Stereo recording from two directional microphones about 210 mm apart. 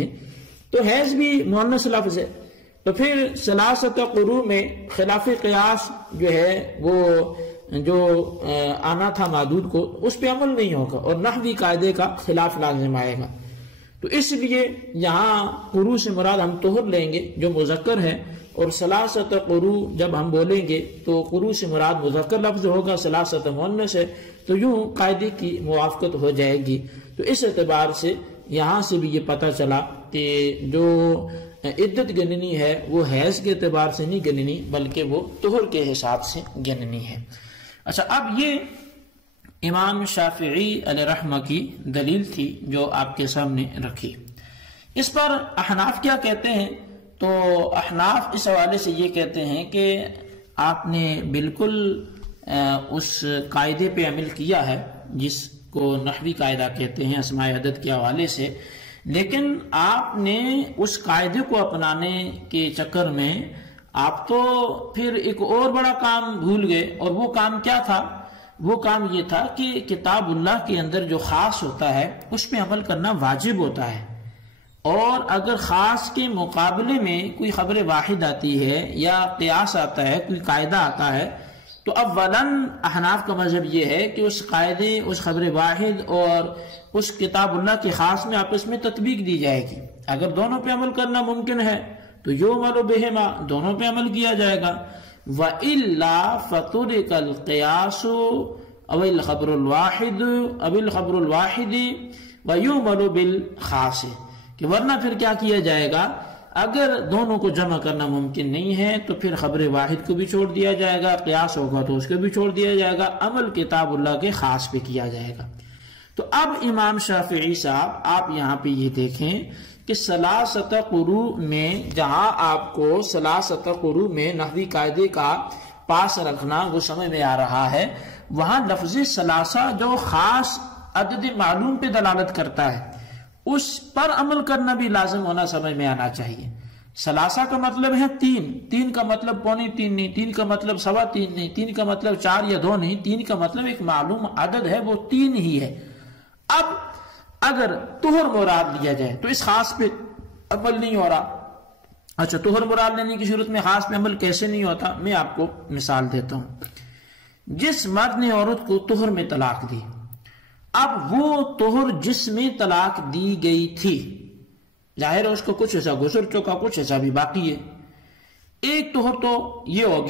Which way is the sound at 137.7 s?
20° left (ahead or behind).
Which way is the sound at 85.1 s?
15° left (ahead or behind).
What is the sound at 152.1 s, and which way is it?
Speech, 15° left (ahead or behind).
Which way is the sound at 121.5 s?
15° left (ahead or behind).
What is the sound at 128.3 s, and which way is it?
A man's voice, 15° left (ahead or behind).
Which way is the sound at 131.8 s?
20° left (ahead or behind).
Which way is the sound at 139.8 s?
20° left (ahead or behind).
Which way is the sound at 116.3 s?
20° left (ahead or behind).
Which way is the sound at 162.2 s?
15° left (ahead or behind).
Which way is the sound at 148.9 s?
20° left (ahead or behind).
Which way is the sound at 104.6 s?
20° left (ahead or behind).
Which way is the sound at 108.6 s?
20° left (ahead or behind).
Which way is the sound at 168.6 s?
20° left (ahead or behind).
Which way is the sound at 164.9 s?
20° left (ahead or behind).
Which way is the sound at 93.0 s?
25° left (ahead or behind).